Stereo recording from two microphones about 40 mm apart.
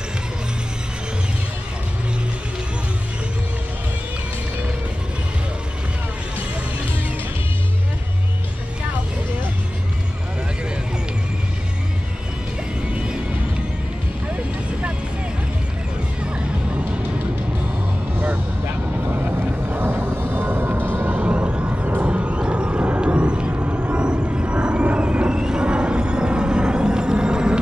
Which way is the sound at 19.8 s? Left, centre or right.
Right.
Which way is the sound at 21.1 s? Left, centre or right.
Right.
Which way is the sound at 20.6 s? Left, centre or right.
Right.